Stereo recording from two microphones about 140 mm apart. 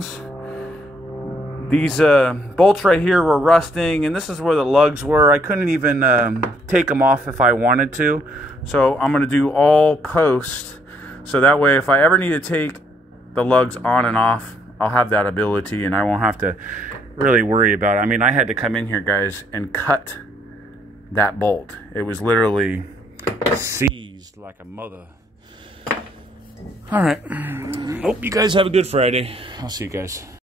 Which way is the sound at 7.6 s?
75° right (ahead or behind).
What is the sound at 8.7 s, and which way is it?
Speech, 5° left (ahead or behind).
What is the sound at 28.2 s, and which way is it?
Speech, 25° right (ahead or behind).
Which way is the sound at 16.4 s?
65° right (ahead or behind).